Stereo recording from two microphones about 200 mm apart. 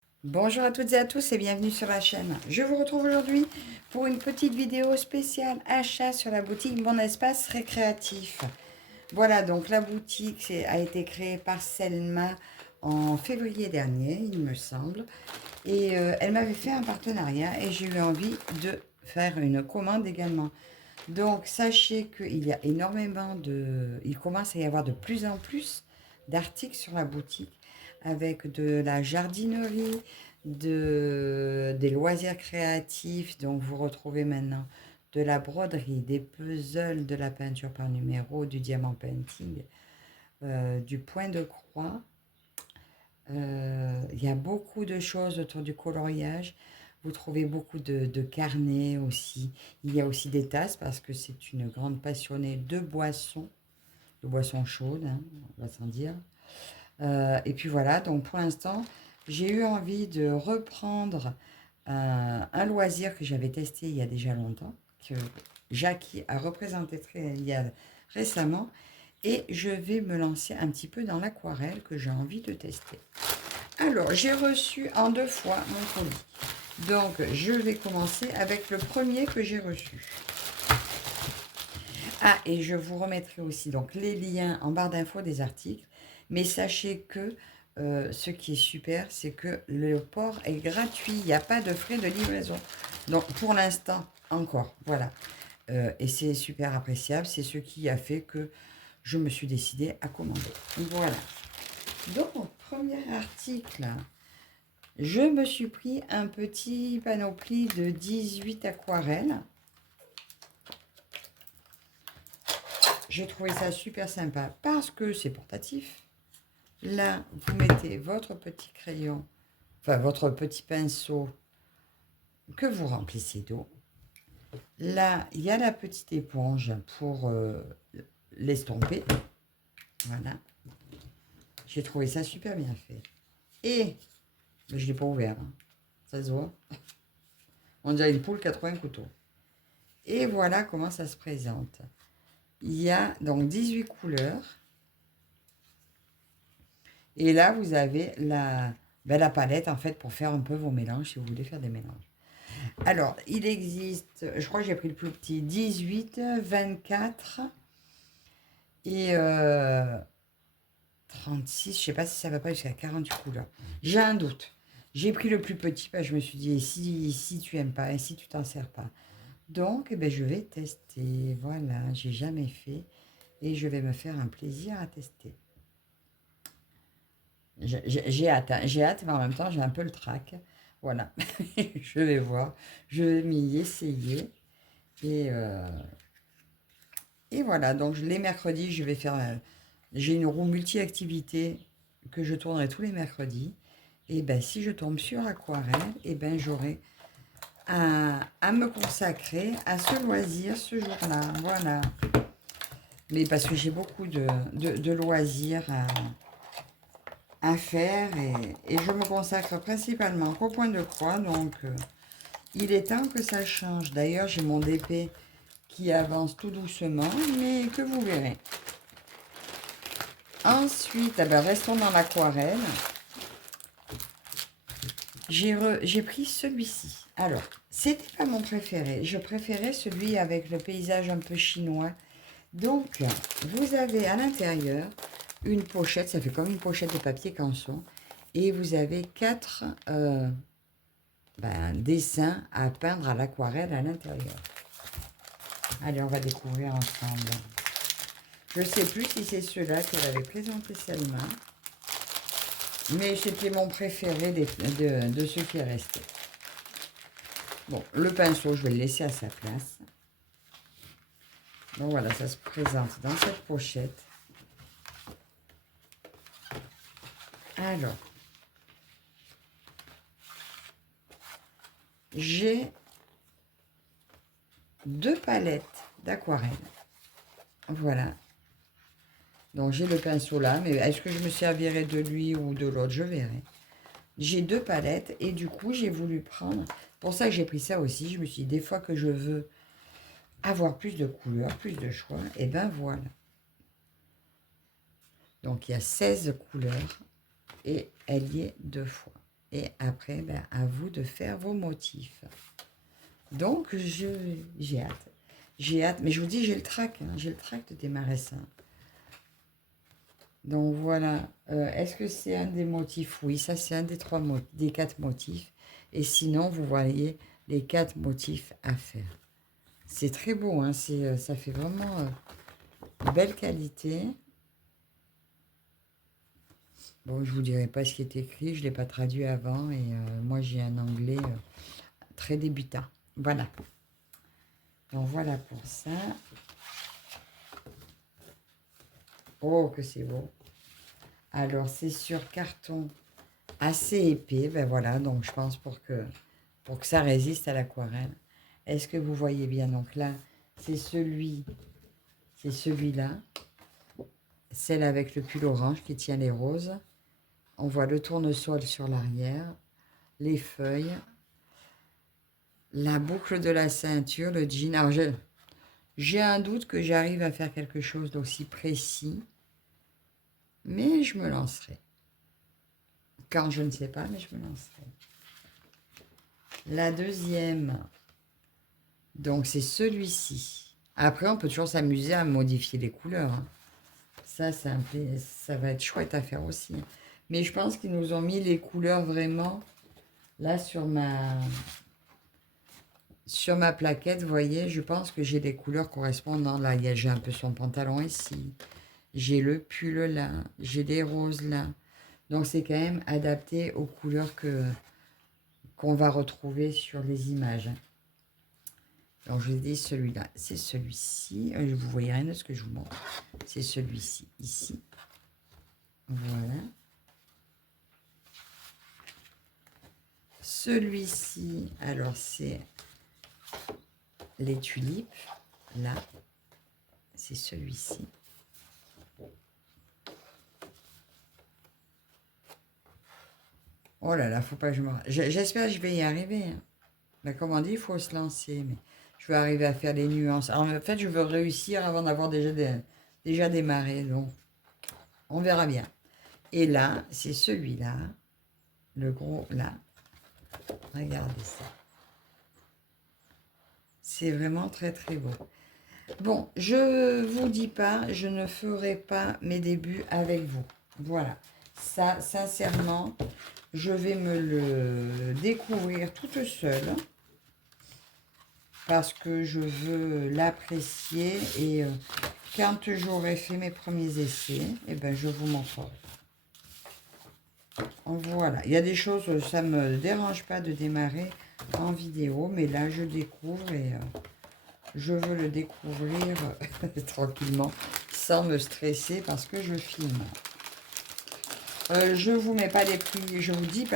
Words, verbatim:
Bonjour à toutes et à tous et bienvenue sur la chaîne. Je vous retrouve aujourd'hui pour une petite vidéo spéciale achat sur la boutique Mon Espace Récréatif. Voilà, donc la boutique a été créée par Selma en février dernier, il me semble. Et euh, elle m'avait fait un partenariat et j'ai eu envie de faire une commande également. Donc sachez qu'il y a énormément de... Il commence à y avoir de plus en plus d'articles sur la boutique, avec de la jardinerie, de, des loisirs créatifs. Donc vous retrouvez maintenant de la broderie, des puzzles, de la peinture par numéro, du diamant painting, euh, du point de croix. Euh, il y a beaucoup de choses autour du coloriage. Vous trouvez beaucoup de, de carnets aussi. Il y a aussi des tasses parce que c'est une grande passionnée de boissons, de boissons chaudes, hein, on va s'en dire. Euh, et puis voilà, donc pour l'instant, j'ai eu envie de reprendre un, un loisir que j'avais testé il y a déjà longtemps, que Jackie a représenté très, il y a récemment, et je vais me lancer un petit peu dans l'aquarelle que j'ai envie de tester. Alors, j'ai reçu en deux fois mon colis. Donc, je vais commencer avec le premier que j'ai reçu. Ah, et je vous remettrai aussi donc les liens en barre d'infos des articles. Mais sachez que euh, ce qui est super, c'est que le port est gratuit. Il n'y a pas de frais de livraison. Donc, pour l'instant, encore. Voilà. Euh, et c'est super appréciable. C'est ce qui a fait que je me suis décidée à commander. Voilà. Donc, premier article. Je me suis pris un petit panoplie de dix-huit aquarelles. J'ai trouvé ça super sympa parce que c'est portatif. Là, vous mettez votre petit crayon, enfin votre petit pinceau que vous remplissez d'eau. Là, il y a la petite éponge pour euh, l'estomper. Voilà. J'ai trouvé ça super bien fait. Et, je ne l'ai pas ouvert, hein. Ça se voit. On dirait une poule qui a trouvé un couteau. Et voilà comment ça se présente. Il y a donc dix-huit couleurs. Et là, vous avez la, ben la palette, en fait, pour faire un peu vos mélanges, si vous voulez faire des mélanges. Alors, il existe, je crois que j'ai pris le plus petit, dix-huit, vingt-quatre et euh, trente-six. Je ne sais pas si ça ne va pas jusqu'à quarante-huit couleurs. J'ai un doute. J'ai pris le plus petit, parce que je me suis dit, si, si tu n'aimes pas, et si tu t'en sers pas. Donc, eh ben, je vais tester. Voilà, j'ai jamais fait. Et je vais me faire un plaisir à tester. J'ai hâte, hein. J'ai hâte, mais en même temps, j'ai un peu le trac. Voilà, je vais voir. Je vais m'y essayer. Et, euh, et voilà, donc les mercredis, je vais faire... Euh, j'ai une roue multi-activité que je tournerai tous les mercredis. Et ben si je tombe sur aquarelle, et ben j'aurai à, à me consacrer à ce loisir ce jour-là. Voilà. Mais parce que j'ai beaucoup de, de, de loisirs à... à faire et, et je me consacre principalement qu'au point de croix, donc euh, il est temps que ça change. D'ailleurs, j'ai mon D P qui avance tout doucement, mais que vous verrez. Ensuite, eh ben, restons dans l'aquarelle. J'ai pris celui-ci. Alors, c'était pas mon préféré. Je préférais celui avec le paysage un peu chinois. Donc, vous avez à l'intérieur une pochette, ça fait comme une pochette de papier canson. Et vous avez quatre euh, ben, dessins à peindre à l'aquarelle à l'intérieur. Allez, on va découvrir ensemble. Je ne sais plus si c'est ceux-là qu'elle avait présenté Selma. Mais c'était mon préféré des, de, de ceux qui restaient. Bon, le pinceau, je vais le laisser à sa place. Bon voilà, ça se présente dans cette pochette. Alors, j'ai deux palettes d'aquarelle. Voilà. Donc, j'ai le pinceau là, mais est-ce que je me servirai de lui ou de l'autre? Je verrai. J'ai deux palettes et du coup, j'ai voulu prendre... Pour ça que j'ai pris ça aussi. Je me suis dit, des fois que je veux avoir plus de couleurs, plus de choix, et ben voilà. Donc, il y a seize couleurs et elle y est deux fois. Et après, ben, à vous de faire vos motifs. Donc, je j'ai hâte. J'ai hâte. Mais je vous dis, j'ai le trac. Hein, j'ai le trac de démarrer ça. Donc, voilà. Euh, Est-ce que c'est un des motifs? Oui, ça, c'est un des trois motifs, des quatre motifs. Et sinon, vous voyez les quatre motifs à faire. C'est très beau. Hein, c'est, ça fait vraiment euh, belle qualité. Bon, je ne vous dirai pas ce qui est écrit. Je ne l'ai pas traduit avant. Et euh, moi, j'ai un anglais euh, très débutant. Voilà. Donc, voilà pour ça. Oh, que c'est beau. Alors, c'est sur carton assez épais. Ben voilà, donc je pense pour que, pour que ça résiste à l'aquarelle. Est-ce que vous voyez bien? Donc là, c'est celui, c'est celui-là. Celle avec le pull orange qui tient les roses. On voit le tournesol sur l'arrière. Les feuilles. La boucle de la ceinture, le jean. Alors, je, j'ai un doute que j'arrive à faire quelque chose d'aussi précis. Mais je me lancerai. Quand je ne sais pas, mais je me lancerai. La deuxième, donc c'est celui-ci. Après, on peut toujours s'amuser à modifier les couleurs. Hein. Ça, ça, ça va être chouette à faire aussi. Mais je pense qu'ils nous ont mis les couleurs vraiment là sur ma... Sur ma plaquette, vous voyez, je pense que j'ai les couleurs correspondant. Là, j'ai un peu son pantalon ici. J'ai le pull là. J'ai les roses là. Donc, c'est quand même adapté aux couleurs que qu'on va retrouver sur les images. Donc, je vous ai dit, celui-là, c'est celui-ci. Vous ne voyez rien de ce que je vous montre. C'est celui-ci, ici. Voilà. Celui-ci, alors, c'est... les tulipes, là, c'est celui-ci. Oh là là, faut pas que je me... J'espère que je vais y arriver. Hein. Là, comme on dit, il faut se lancer. Mais je vais arriver à faire les nuances. Alors, en fait, je veux réussir avant d'avoir déjà, des... déjà démarré. Donc, on verra bien. Et là, c'est celui-là. Le gros, là. Regardez ça. C'est vraiment très très beau. Bon, je vous dis pas, je ne ferai pas mes débuts avec vous. Voilà. Ça, sincèrement, je vais me le découvrir toute seule. Parce que je veux l'apprécier. Et euh, quand j'aurai fait mes premiers essais, eh ben, je vous montrerai. Voilà. Il y a des choses, ça ne me dérange pas de démarrer en vidéo, mais là je découvre et euh, je veux le découvrir euh, tranquillement sans me stresser parce que je filme. Euh, je vous mets pas les prix, je vous dis pas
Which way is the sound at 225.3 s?
40° right (ahead or behind).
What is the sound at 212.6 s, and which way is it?
Speech, 35° right (ahead or behind).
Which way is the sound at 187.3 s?
45° right (ahead or behind).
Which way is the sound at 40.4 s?
45° right (ahead or behind).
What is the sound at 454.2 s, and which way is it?
Speech, 50° right (ahead or behind).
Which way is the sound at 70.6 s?
45° right (ahead or behind).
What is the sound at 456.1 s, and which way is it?
Speech, 40° right (ahead or behind).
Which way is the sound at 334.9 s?
40° right (ahead or behind).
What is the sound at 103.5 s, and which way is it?
Speech, 40° right (ahead or behind).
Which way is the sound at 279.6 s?
40° right (ahead or behind).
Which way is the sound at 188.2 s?
40° right (ahead or behind).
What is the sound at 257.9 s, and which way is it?
Speech, 45° right (ahead or behind).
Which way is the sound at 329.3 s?
50° right (ahead or behind).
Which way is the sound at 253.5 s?
40° right (ahead or behind).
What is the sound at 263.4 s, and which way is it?
Speech, 40° right (ahead or behind).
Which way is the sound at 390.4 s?
35° right (ahead or behind).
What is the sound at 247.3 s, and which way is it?
Crumpling, 15° right (ahead or behind).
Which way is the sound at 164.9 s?
45° right (ahead or behind).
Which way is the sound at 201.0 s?
25° right (ahead or behind).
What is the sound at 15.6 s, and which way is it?
Speech, 35° right (ahead or behind).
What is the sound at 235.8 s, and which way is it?
Speech, 45° right (ahead or behind).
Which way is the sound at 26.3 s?
40° right (ahead or behind).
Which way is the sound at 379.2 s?
50° right (ahead or behind).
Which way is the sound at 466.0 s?
40° right (ahead or behind).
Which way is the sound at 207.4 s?
40° right (ahead or behind).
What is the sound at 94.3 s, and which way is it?
Speech, 45° right (ahead or behind).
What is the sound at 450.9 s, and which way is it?
Speech, 45° right (ahead or behind).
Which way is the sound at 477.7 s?
40° right (ahead or behind).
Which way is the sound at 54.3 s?
45° right (ahead or behind).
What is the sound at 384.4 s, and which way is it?
Speech, 45° right (ahead or behind).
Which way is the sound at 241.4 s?
50° right (ahead or behind).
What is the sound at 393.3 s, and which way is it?
Speech, 50° right (ahead or behind).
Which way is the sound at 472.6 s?
35° right (ahead or behind).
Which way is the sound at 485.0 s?
35° right (ahead or behind).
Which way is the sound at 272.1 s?
40° right (ahead or behind).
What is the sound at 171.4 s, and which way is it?
Speech, 45° right (ahead or behind).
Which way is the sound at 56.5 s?
40° right (ahead or behind).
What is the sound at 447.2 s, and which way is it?
Speech, 40° right (ahead or behind).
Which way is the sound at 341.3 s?
35° right (ahead or behind).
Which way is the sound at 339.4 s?
40° right (ahead or behind).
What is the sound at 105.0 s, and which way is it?
Speech, 40° right (ahead or behind).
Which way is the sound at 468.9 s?
35° right (ahead or behind).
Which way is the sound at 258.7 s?
45° right (ahead or behind).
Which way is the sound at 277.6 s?
50° right (ahead or behind).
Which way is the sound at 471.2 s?
35° right (ahead or behind).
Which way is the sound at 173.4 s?
35° right (ahead or behind).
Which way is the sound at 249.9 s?
35° right (ahead or behind).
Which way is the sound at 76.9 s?
40° right (ahead or behind).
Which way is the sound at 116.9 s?
40° right (ahead or behind).